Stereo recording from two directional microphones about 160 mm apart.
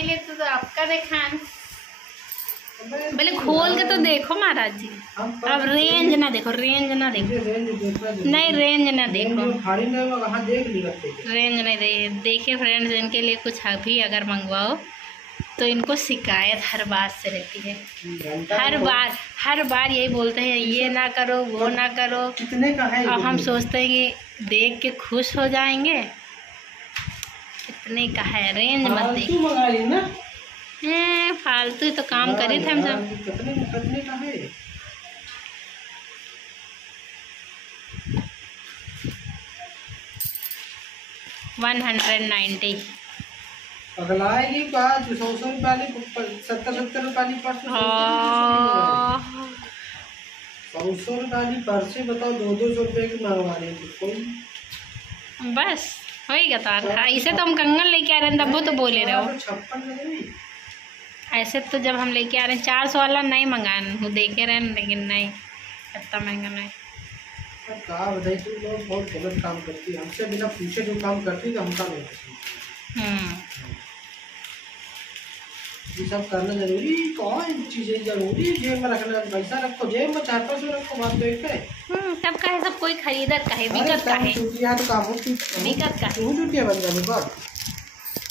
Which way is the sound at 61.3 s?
5° left (ahead or behind).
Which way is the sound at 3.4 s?
25° left (ahead or behind).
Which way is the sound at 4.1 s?
5° left (ahead or behind).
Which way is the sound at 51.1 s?
20° left (ahead or behind).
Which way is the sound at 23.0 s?
5° right (ahead or behind).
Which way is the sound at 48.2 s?
10° right (ahead or behind).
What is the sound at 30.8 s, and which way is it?
A woman's voice, 5° left (ahead or behind).